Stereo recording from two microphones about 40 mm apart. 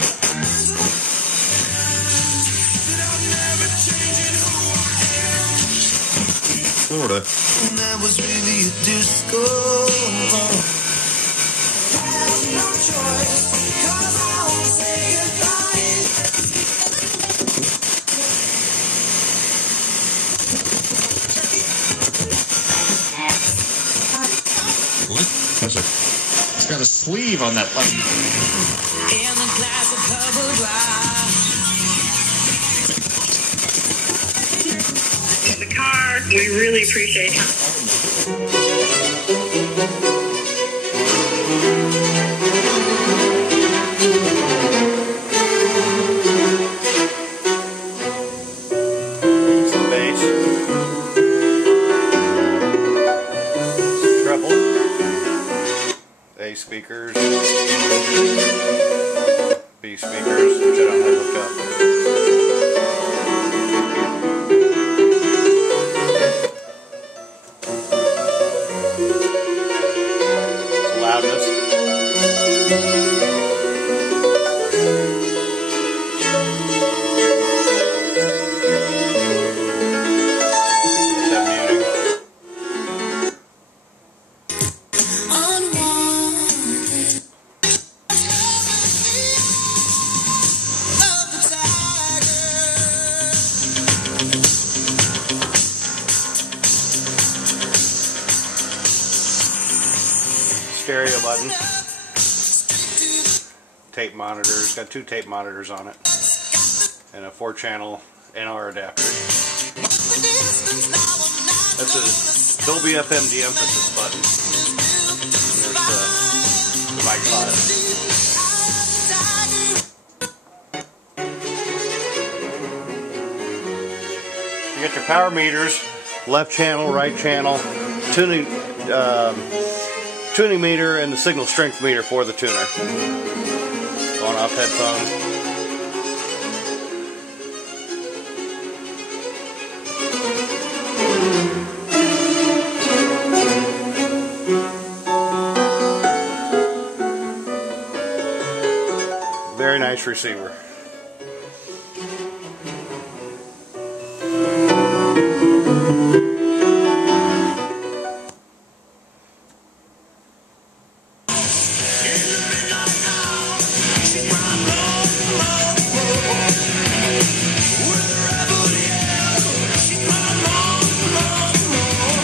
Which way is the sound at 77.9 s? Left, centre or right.
Right.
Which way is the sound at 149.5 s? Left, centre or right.
Right.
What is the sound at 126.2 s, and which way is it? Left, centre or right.
Speech, right.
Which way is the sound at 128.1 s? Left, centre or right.
Right.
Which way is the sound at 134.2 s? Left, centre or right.
Right.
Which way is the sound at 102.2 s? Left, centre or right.
Centre.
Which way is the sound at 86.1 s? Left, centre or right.
Left.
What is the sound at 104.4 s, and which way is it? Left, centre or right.
Speech, centre.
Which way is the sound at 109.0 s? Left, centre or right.
Left.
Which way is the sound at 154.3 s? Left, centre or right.
Left.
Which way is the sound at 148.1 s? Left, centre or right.
Left.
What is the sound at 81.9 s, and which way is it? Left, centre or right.
Music, centre.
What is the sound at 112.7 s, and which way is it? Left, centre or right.
Speech, right.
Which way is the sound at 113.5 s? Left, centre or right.
Left.